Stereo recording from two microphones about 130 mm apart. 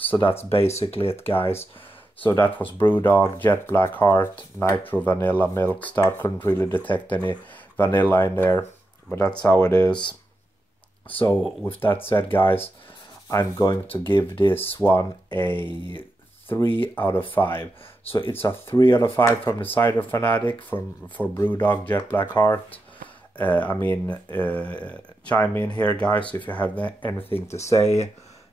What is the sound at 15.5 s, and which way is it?
Speech, 40° right (ahead or behind).